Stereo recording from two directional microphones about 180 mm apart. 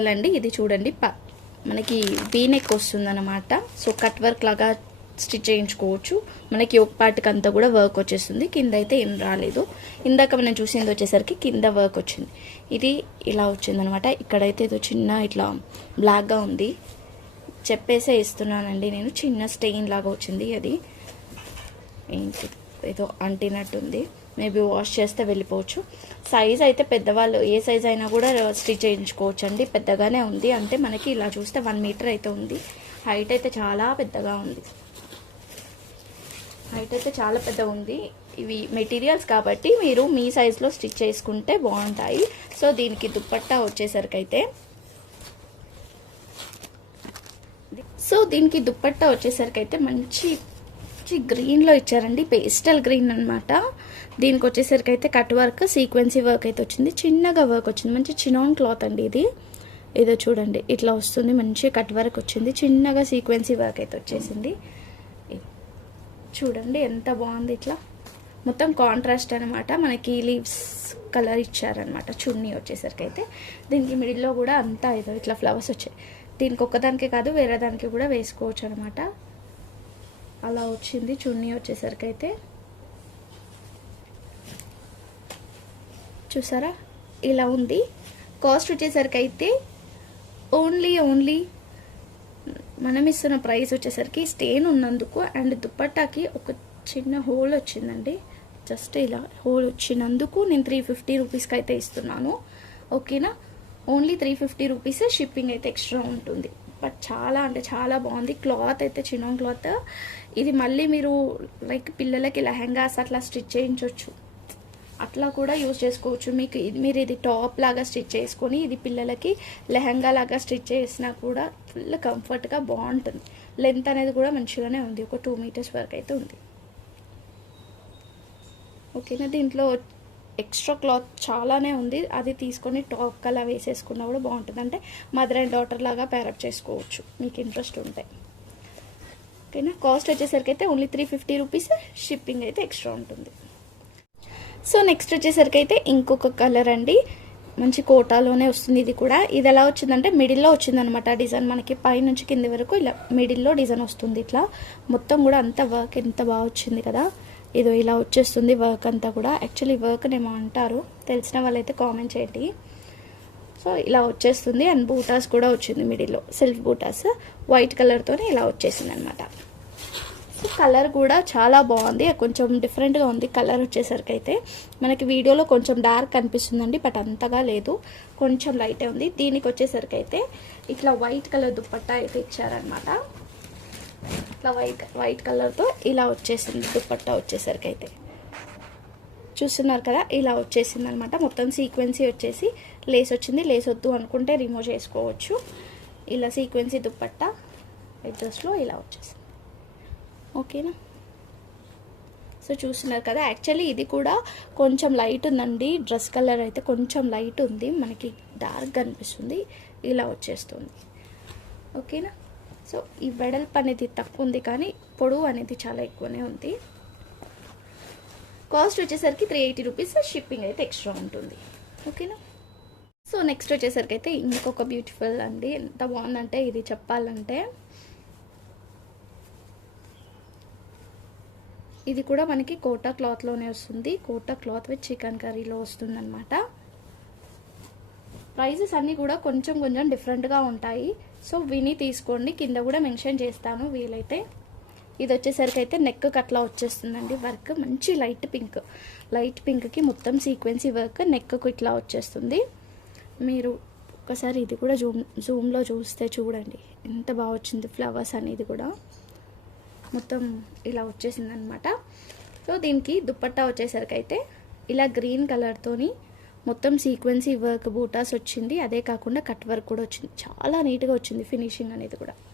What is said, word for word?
అండి ఇది చూడండి మనకి వీనెక్ వస్తుందన్నమాట. సో కట్ వర్క్ లాగా స్టిచ్ చేయించుకోవచ్చు. మనకి ఒక పార్ట్కి అంతా కూడా వర్క్ వచ్చేస్తుంది. కింద అయితే ఏం రాలేదు. ఇందాక మనం చూసింది వచ్చేసరికి కింద వర్క్ వచ్చింది. ఇది ఇలా వచ్చిందనమాట. ఇక్కడైతే ఏదో చిన్న ఇట్లా బ్లాక్గా ఉంది, చెప్పేసే ఇస్తున్నానండి నేను. చిన్న స్టెయిన్ లాగా వచ్చింది. అది ఏంటి ఏదో అంటినట్టుంది. మేబీ వాష్ చేస్తే వెళ్ళిపోవచ్చు. సైజ్ అయితే పెద్దవాళ్ళు ఏ సైజ్ అయినా కూడా స్టిచ్ చేయించుకోవచ్చు అండి. పెద్దగానే ఉంది. అంటే మనకి ఇలా చూస్తే వన్ మీటర్ అయితే ఉంది. హైట్ అయితే చాలా పెద్దగా ఉంది. హైట్ అయితే చాలా పెద్దగా ఉంది. ఇవి మెటీరియల్స్ కాబట్టి మీరు మీ సైజులో స్టిచ్ చేసుకుంటే బాగుంటాయి. సో దీనికి దుప్పట్టా వచ్చేసరికి అయితే సో దీనికి దుప్పట్టా వచ్చేసరికి అయితే మంచి గ్రీన్లో ఇచ్చారండి. పేస్టల్ గ్రీన్ అనమాట. దీనికి వచ్చేసరికి అయితే కట్ వర్క్ సీక్వెన్సీ వర్క్ అయితే వచ్చింది. చిన్నగా వర్క్ వచ్చింది. మంచి చినాన్ క్లాత్ అండి ఇది. ఏదో చూడండి ఇట్లా వస్తుంది. మంచి కట్ వర్క్ వచ్చింది. చిన్నగా సీక్వెన్సీ వర్క్ అయితే వచ్చేసింది. చూడండి ఎంత బాగుంది. ఇట్లా మొత్తం కాంట్రాస్ట్ అనమాట. మనకి లీవ్స్ కలర్ ఇచ్చారనమాట. చున్నీ వచ్చేసరికి అయితే దీనికి మిడిల్లో కూడా అంతా ఏదో ఇట్లా ఫ్లవర్స్ వచ్చాయి. దీనికి ఒక్కదానికి కాదు వేరే దానికి కూడా వేసుకోవచ్చు అనమాట. అలా వచ్చింది చున్నీ వచ్చేసరికి అయితే. చూసారా ఇలా ఉంది. కాస్ట్ వచ్చేసరికి అయితే ఓన్లీ ఓన్లీ మనం ఇస్తున్న ప్రైస్ వచ్చేసరికి స్టెయిన్ ఉన్నందుకు అండ్ దుప్పట్టాకి ఒక చిన్న హోల్ వచ్చిందండి. జస్ట్ ఇలా హోల్ వచ్చినందుకు నేను త్రీ ఫిఫ్టీ రూపీస్కి అయితే ఇస్తున్నాను. ఓకేనా, only three fifty rupees. Shipping అయితే ఎక్స్ట్రా ఉంటుంది. బట్ చాలా అంటే చాలా బాగుంది. క్లాత్ అయితే చిన్న క్లాత్. ఇది మళ్ళీ మీరు లైక్ పిల్లలకి లెహంగాస్ అట్లా స్టిచ్ చేయించవచ్చు. అట్లా కూడా యూజ్ చేసుకోవచ్చు. మీకు ఇది మీరు ఇది టాప్ లాగా స్టిచ్ చేసుకొని ఇది పిల్లలకి లెహంగా లాగా స్టిచ్ చేసినా కూడా ఫుల్ కంఫర్ట్గా బాగుంటుంది. లెంత్ అనేది కూడా మంచిగానే ఉంది. ఒక టూ మీటర్స్ వరకు అయితే ఉంది. ఓకేనా, దీంట్లో ఎక్స్ట్రా క్లాత్ చాలానే ఉంది. అది తీసుకొని టాప్ కలా వేసేసుకున్నా కూడా బాగుంటుంది. అంటే మదర్ అండ్ డాటర్ లాగా పేరప్ చేసుకోవచ్చు మీకు ఇంట్రెస్ట్ ఉంటే. ఓకేనా, కాస్ట్ వచ్చేసరికి అయితే only three fifty rupees. Shipping అయితే ఎక్స్ట్రా ఉంటుంది. సో నెక్స్ట్ వచ్చేసరికి అయితే ఇంకొక కలర్ అండి. మంచి కోటాలోనే వస్తుంది ఇది కూడా. ఇది ఎలా వచ్చిందంటే మిడిల్లో వచ్చిందనమాట డిజైన్. మనకి పైనుంచి కింది వరకు ఇలా మిడిల్లో డిజైన్ వస్తుంది. ఇట్లా మొత్తం కూడా అంత వర్క్ ఎంత బాగా వచ్చింది కదా. ఇదో ఇలా వచ్చేస్తుంది వర్క్ అంతా కూడా. యాక్చువల్లీ వర్క్ ఏమో అంటారు, తెలిసిన వాళ్ళైతే కామెంట్ చేయండి. సో ఇలా వచ్చేస్తుంది. అండ్ బూటాస్ కూడా వచ్చింది మిడిల్లో, సెల్ఫ్ బూటాస్ వైట్ కలర్తోనే ఇలా వచ్చేసింది అనమాట. సో కలర్ కూడా చాలా బాగుంది. కొంచెం డిఫరెంట్గా ఉంది కలర్ వచ్చేసరికి అయితే. మనకి వీడియోలో కొంచెం డార్క్ కనిపిస్తుందండి, బట్ అంతగా లేదు, కొంచెం లైటే ఉంది. దీనికి వచ్చేసరికి అయితే ఇట్లా వైట్ కలర్ దుప్పట్టా అయితే ఇచ్చారనమాట. ఇట్లా వైట్ వైట్ కలర్తో ఇలా వచ్చేసింది దుప్పట్టా వచ్చేసరికి అయితే. చూస్తున్నారు కదా, ఇలా వచ్చేసింది అనమాట. మొత్తం సీక్వెన్సీ వచ్చేసి లేస్ వచ్చింది. లేస్ వద్దు అనుకుంటే రిమూవ్ చేసుకోవచ్చు. ఇలా సీక్వెన్సీ దుప్పట్టా ఎడ్జస్ట్లో ఇలా వచ్చేసింది. ఓకేనా, సో చూస్తున్నారు కదా. యాక్చువల్లీ ఇది కూడా కొంచెం లైట్ ఉందండి. డ్రెస్ కలర్ అయితే కొంచెం లైట్ ఉంది, మనకి డార్క్ అనిపిస్తుంది. ఇలా వచ్చేస్తుంది. ఓకేనా, సో ఈ వెడల్పు అనేది తక్కువ ఉంది కానీ పొడవు అనేది చాలా ఎక్కువనే ఉంది. కాస్ట్ వచ్చేసరికి త్రీ ఎయిటీ రూపీస్. షిప్పింగ్ అయితే ఎక్స్ట్రా ఉంటుంది. ఓకేనా, సో నెక్స్ట్ వచ్చేసరికి అయితే ఇంకొక బ్యూటిఫుల్ అండి. ఎంత బాగుందంటే ఇది చెప్పాలంటే ఇది కూడా మనకి కోటా క్లాత్లోనే వస్తుంది. కోటా క్లాత్ విత్ చికెన్ కర్రీలో వస్తుంది అనమాట. ప్రైజెస్ అన్నీ కూడా కొంచెం కొంచెం డిఫరెంట్గా ఉంటాయి. సో విని తీసుకోండి. కింద కూడా మెన్షన్ చేస్తాను వీలైతే. ఇది వచ్చేసరికి అయితే నెక్ అట్లా వచ్చేస్తుందండి వర్క్. మంచి లైట్ పింక్, లైట్ పింక్కి మొత్తం సీక్వెన్సీ వర్క్ నెక్కు ఇట్లా వచ్చేస్తుంది. మీరు ఒకసారి ఇది కూడా జూమ్ జూమ్లో చూస్తే చూడండి ఎంత బాగా వచ్చింది ఫ్లవర్స్ అనేది కూడా. మొత్తం ఇలా వచ్చేసింది అనమాట. సో దీనికి దుప్పట్టా వచ్చేసరికి అయితే ఇలా గ్రీన్ కలర్తోని మొత్తం సీక్వెన్సీ వర్క్ బూటాస్ వచ్చింది. అదే కాకుండా కట్ వర్క్ కూడా వచ్చింది. చాలా నీట్గా వచ్చింది ఫినిషింగ్ అనేది కూడా.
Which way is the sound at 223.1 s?
55° left (ahead or behind).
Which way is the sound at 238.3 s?
60° left (ahead or behind).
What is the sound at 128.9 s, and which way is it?
Speech, 50° left (ahead or behind).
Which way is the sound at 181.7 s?
55° left (ahead or behind).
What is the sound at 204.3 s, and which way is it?
A woman's voice, 35° left (ahead or behind).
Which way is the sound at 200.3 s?
40° left (ahead or behind).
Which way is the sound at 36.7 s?
50° left (ahead or behind).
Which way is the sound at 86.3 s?
45° left (ahead or behind).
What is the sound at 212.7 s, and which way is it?
A woman's voice, 55° left (ahead or behind).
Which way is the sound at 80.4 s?
60° left (ahead or behind).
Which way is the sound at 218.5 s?
50° left (ahead or behind).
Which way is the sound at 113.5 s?
60° left (ahead or behind).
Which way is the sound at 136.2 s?
45° left (ahead or behind).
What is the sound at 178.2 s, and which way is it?
A woman's voice, 50° left (ahead or behind).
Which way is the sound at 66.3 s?
55° left (ahead or behind).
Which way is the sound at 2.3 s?
40° left (ahead or behind).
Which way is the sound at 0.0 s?
50° left (ahead or behind).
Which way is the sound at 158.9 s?
35° left (ahead or behind).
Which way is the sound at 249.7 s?
55° left (ahead or behind).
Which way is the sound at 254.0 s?
40° left (ahead or behind).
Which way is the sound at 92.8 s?
55° left (ahead or behind).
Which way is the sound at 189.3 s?
35° left (ahead or behind).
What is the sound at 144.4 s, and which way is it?
A woman's voice, 35° left (ahead or behind).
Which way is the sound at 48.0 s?
40° left (ahead or behind).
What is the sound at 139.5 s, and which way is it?
Speech, 50° left (ahead or behind).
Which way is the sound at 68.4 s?
45° left (ahead or behind).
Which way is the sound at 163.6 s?
50° left (ahead or behind).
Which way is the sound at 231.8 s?
55° left (ahead or behind).